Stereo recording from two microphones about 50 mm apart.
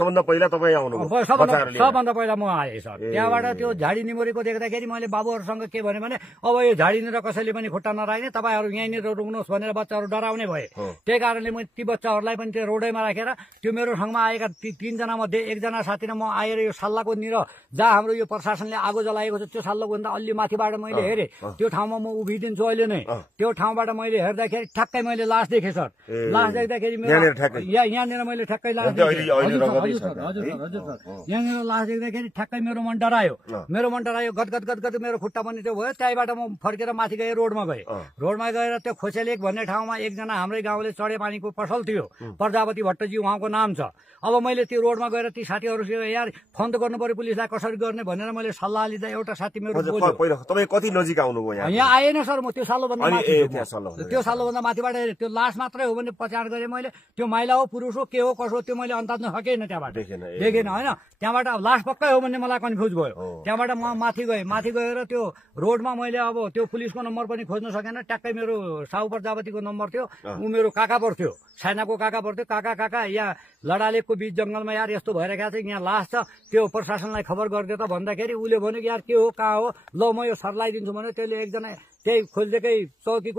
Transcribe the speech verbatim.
सबभन्दा पहिला तपाईँ आउनुभयो? सबभन्दा पहिला म आएँ सर। त्यहाँबाट त्यो झाडी निमोरेको देख्दाखेरि मैले बाबुहरूसँग के भने भने अब यो झाडीनिर कसैले पनि खुट्टा नराख्ने, तपाईँहरू यहीँनिर रुक्नुहोस् भनेर बच्चाहरू डराउने भए। त्यही कारणले म ती बच्चाहरूलाई पनि त्यो रोडैमा राखेर त्यो मेरो ठाउँमा आएका तीनजना मध्ये एकजना साथी र म आएर यो सल्लाहको निर जहाँ हाम्रो यो प्रशासनले आगो जलाएको छ त्यो सल्लाहको भन्दा अलि माथिबाट मैले हेरेँ। त्यो ठाउँमा म उभिदिन्छु अहिले नै। त्यो ठाउँबाट मैले हेर्दाखेरि ठ्याक्कै मैले लास देखेँ सर। लास देख्दाखेरि यहाँनिर मैले ठ्याक्कै लास देखेँ। हजुर हजुर हजुर सर, यहाँनिर लास देख्दाखेरि ठ्याक्कै मेरो मन डरायो। मेरो मन डरायो, गदगद गदगद मेरो खुट्टा पनि त्यो भयो। त्यहीबाट म फर्केर माथि गएँ, रोडमा गएँ। रोडमा गएर त्यो खोसेलेक भन्ने ठाउँमा एकजना हाम्रै गाउँले चढे पानीको पसल थियो, प्रजापति भट्टजी उहाँको नाम छ। अब मैले त्यो रोडमा गएर ती साथीहरूसँग यार फोन त गर्नु पर्यो पुलिसलाई, कसरी गर्ने भनेर मैले सल्लाह लिँदा एउटा साथी मेरो तपाईँ कति नजिक आउनुभयो? यहाँ आएन सर, म त्यो सालोभन्दा माथि त्यो सालोभन्दा माथिबाट हेरेँ। त्यो लास मात्रै हो भने पचार गरेँ मैले। त्यो महिला हो पुरुष हो के हो कसो हो त्यो मैले अन्दाज सकेन, त्यहाँबाट देखेन होइन। त्यहाँबाट लास पक्कै हो भन्ने मलाई कन्फ्युज भयो। त्यहाँबाट म माथि गएँ। माथि गएर त्यो रोडमा मैले अब त्यो पुलिसको नम्बर पनि खोज्न सकेन। ट्याक्कै मेरो साहु प्रजापतिको नम्बर थियो, ऊ मेरो काका पर्थ्यो, साइनाको काका पर्थ्यो। काका काका यहाँ लडालेको बीच जंगलमा यार यस्तो भइरहेको छ, यहाँ लास छ, त्यो प्रशासनलाई खबर गरिदियो त भन्दाखेरि उसले भन्यो कि यार के हो कहाँ हो, ल म यो सर्लाइदिन्छु भने त्यसले एकजना त्यही खोलिदिएकै चौकीको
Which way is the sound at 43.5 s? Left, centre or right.
Centre.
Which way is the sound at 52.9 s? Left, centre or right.
Left.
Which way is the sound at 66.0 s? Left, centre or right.
Right.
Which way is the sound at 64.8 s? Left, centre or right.
Centre.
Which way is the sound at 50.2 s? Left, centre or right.
Left.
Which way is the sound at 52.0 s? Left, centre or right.
Right.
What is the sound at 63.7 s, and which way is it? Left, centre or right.
Speech, right.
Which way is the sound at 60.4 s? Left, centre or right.
Right.